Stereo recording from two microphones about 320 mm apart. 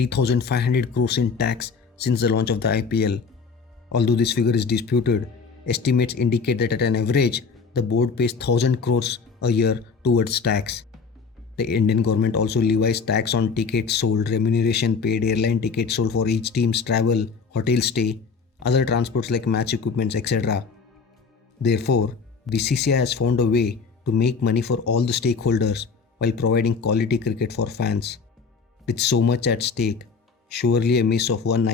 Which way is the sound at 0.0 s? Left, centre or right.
Left.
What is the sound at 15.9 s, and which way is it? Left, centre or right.
Speech, left.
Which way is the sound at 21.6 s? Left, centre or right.
Left.